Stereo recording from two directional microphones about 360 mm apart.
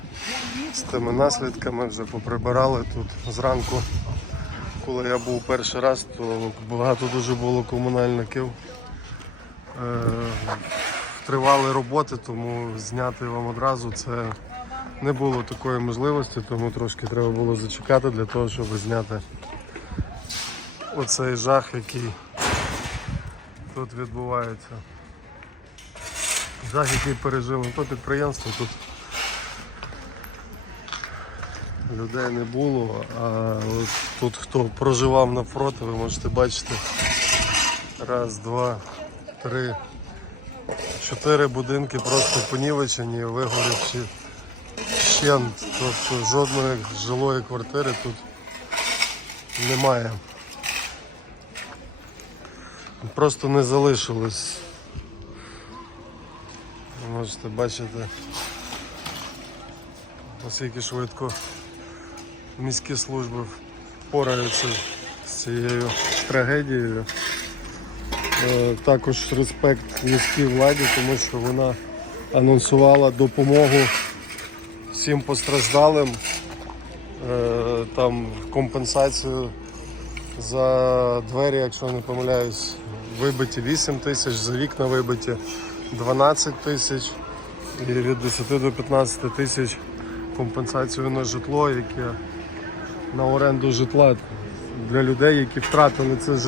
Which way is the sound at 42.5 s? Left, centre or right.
Centre.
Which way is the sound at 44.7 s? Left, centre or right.
Right.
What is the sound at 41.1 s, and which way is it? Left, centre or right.
A man's voice, centre.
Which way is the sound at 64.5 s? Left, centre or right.
Centre.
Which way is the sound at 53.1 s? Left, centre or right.
Centre.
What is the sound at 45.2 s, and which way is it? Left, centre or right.
Speech, centre.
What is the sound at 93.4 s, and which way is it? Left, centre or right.
Speech, centre.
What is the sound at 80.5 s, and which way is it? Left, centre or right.
Speech, centre.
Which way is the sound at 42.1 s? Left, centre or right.
Right.